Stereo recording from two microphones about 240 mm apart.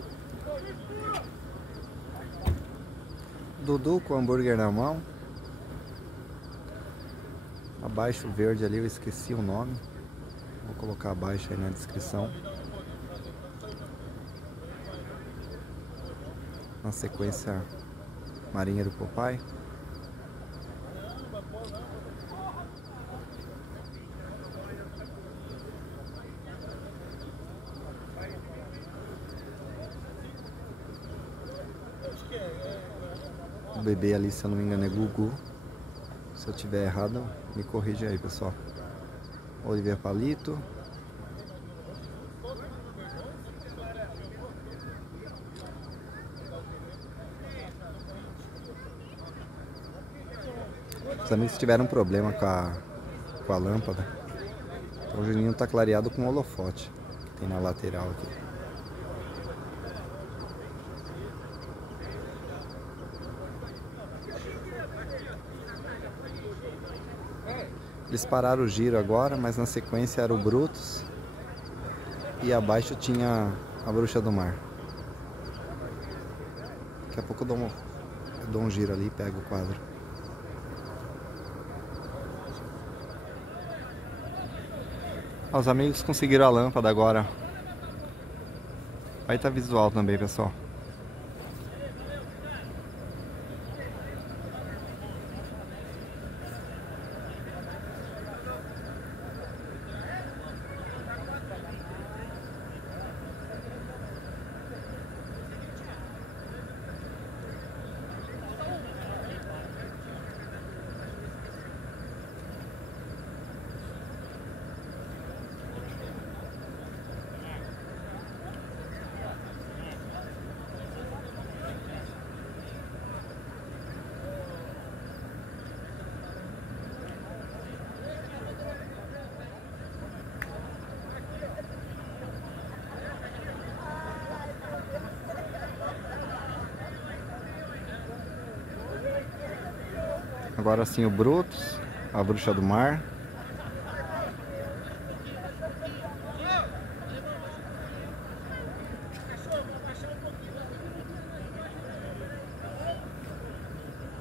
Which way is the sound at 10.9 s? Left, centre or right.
Centre.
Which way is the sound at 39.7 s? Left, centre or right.
Centre.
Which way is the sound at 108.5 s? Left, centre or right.
Right.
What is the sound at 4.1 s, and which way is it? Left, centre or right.
Speech, centre.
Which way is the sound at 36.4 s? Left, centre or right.
Centre.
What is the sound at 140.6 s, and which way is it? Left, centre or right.
Speech, centre.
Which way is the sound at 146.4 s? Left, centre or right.
Right.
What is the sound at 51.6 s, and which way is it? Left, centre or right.
Speech, centre.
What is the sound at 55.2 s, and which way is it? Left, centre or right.
Speech, centre.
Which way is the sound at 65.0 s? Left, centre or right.
Right.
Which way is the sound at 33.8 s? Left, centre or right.
Centre.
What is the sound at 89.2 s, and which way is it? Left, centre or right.
Speech, centre.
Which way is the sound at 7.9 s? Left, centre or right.
Centre.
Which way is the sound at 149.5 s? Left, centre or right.
Right.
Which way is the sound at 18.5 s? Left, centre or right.
Centre.